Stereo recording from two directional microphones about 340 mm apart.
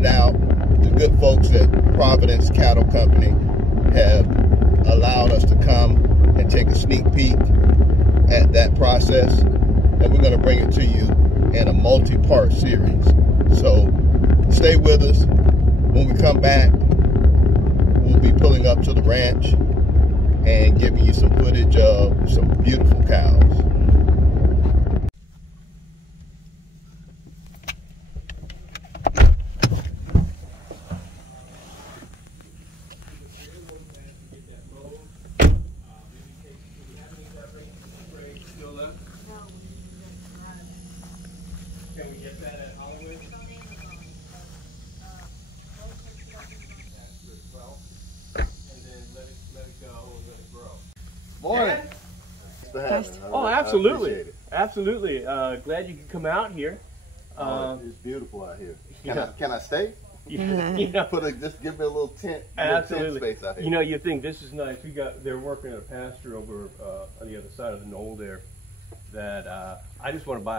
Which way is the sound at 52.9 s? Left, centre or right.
Centre.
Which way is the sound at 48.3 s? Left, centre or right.
Left.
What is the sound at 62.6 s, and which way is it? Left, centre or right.
A man's voice, centre.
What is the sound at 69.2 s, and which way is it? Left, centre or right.
A man's voice, centre.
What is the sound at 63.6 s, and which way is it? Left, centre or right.
Speech, centre.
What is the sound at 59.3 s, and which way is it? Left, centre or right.
Speech, centre.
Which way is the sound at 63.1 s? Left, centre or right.
Centre.